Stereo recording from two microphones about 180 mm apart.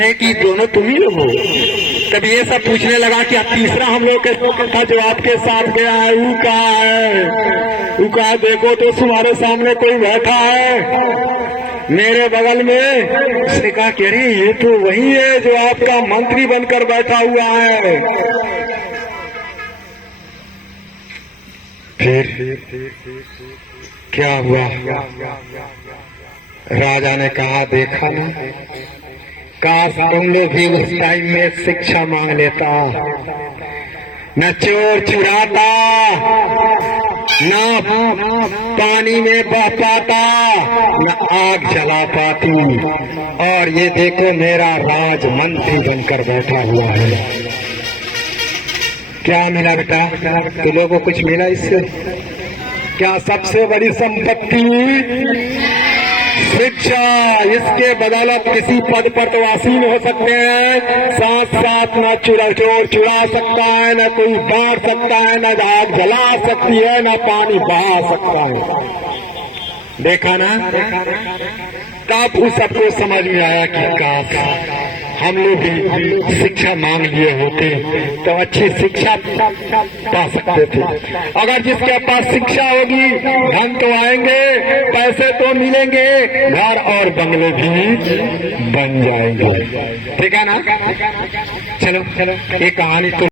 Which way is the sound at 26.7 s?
50° left (ahead or behind).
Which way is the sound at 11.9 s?
55° left (ahead or behind).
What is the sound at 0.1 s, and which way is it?
Music, 35° left (ahead or behind).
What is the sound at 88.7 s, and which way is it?
A man's voice, 45° left (ahead or behind).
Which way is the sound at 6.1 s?
45° left (ahead or behind).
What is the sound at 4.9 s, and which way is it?
Music, 30° left (ahead or behind).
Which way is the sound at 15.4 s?
50° left (ahead or behind).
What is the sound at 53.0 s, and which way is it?
A man's voice, 45° left (ahead or behind).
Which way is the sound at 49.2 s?
45° left (ahead or behind).